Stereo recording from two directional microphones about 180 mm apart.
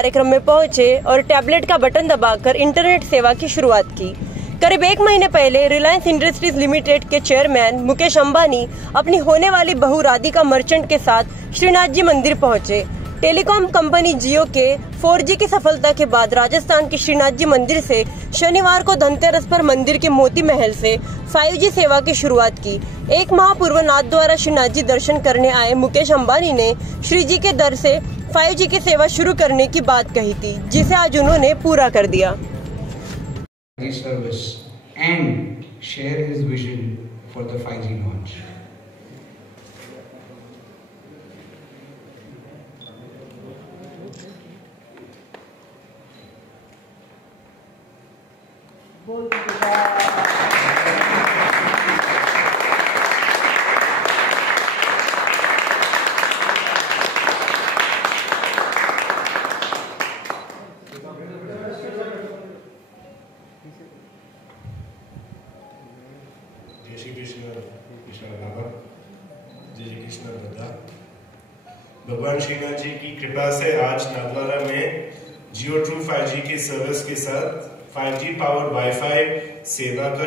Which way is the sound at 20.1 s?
15° right (ahead or behind).